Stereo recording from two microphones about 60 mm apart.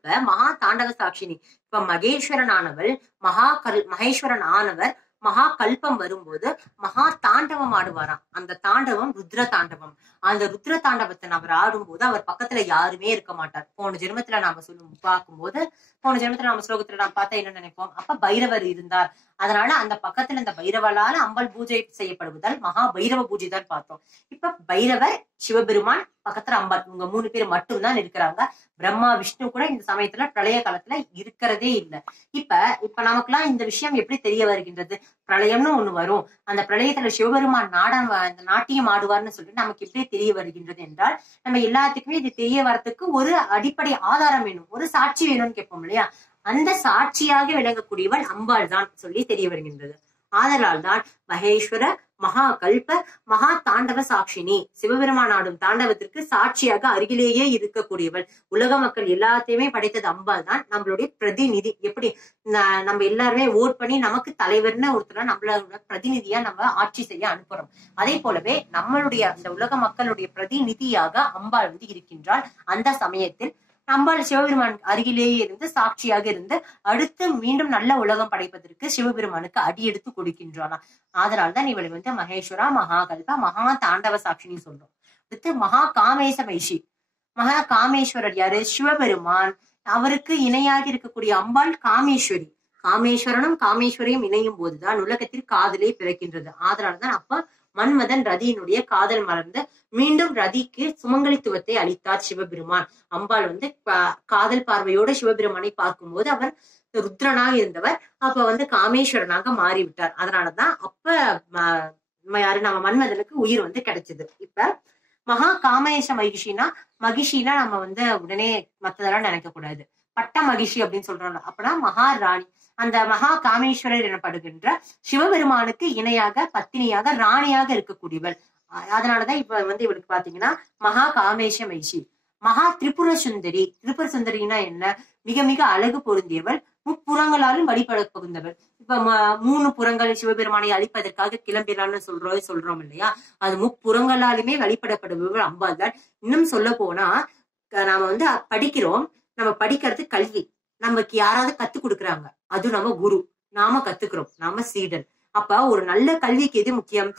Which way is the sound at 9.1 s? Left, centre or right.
Centre.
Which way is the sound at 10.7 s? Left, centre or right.
Left.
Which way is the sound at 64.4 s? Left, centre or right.
Left.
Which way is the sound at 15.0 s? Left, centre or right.
Left.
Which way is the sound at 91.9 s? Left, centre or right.
Left.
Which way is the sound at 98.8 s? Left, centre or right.
Left.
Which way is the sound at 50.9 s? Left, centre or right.
Left.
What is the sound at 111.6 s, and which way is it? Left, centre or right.
Speech, left.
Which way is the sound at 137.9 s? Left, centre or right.
Left.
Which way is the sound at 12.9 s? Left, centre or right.
Centre.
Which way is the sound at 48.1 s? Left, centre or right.
Left.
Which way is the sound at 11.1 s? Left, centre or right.
Left.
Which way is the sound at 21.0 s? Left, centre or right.
Centre.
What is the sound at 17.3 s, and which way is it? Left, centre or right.
A woman's voice, left.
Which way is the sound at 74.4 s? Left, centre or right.
Left.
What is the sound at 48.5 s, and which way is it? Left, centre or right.
Speech, left.